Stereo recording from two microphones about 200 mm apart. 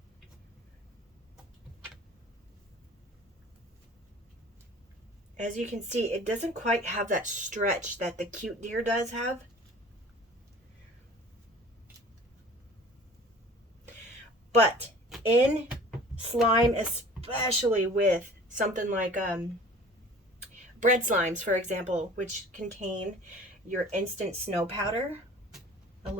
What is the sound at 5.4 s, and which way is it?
Speech, 35° right (ahead or behind).